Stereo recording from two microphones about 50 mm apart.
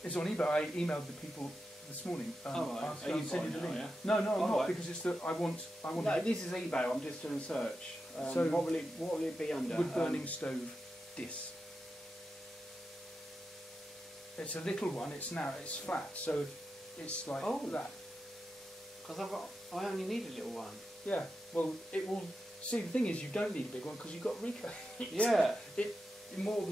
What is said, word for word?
It's on eBay. I emailed the people this morning. Um, oh, right. Are you sending the link? Yeah? No, no, I'm oh, not right. because it's the I want. I want. No, this is eBay. I'm just doing a search. Um, so what will it? What will it be under? Wood burning um, stove diss. It's a little one. It's now. It's flat, so it's like oh. that. Because I've got. I only need a little one. Yeah. Well, it will. See, the thing is, you don't need a big one because you've got Rico. Yeah. It more than.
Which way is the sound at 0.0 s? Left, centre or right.
Left.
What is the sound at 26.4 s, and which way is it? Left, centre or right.
Speech, centre.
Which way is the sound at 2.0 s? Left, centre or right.
Left.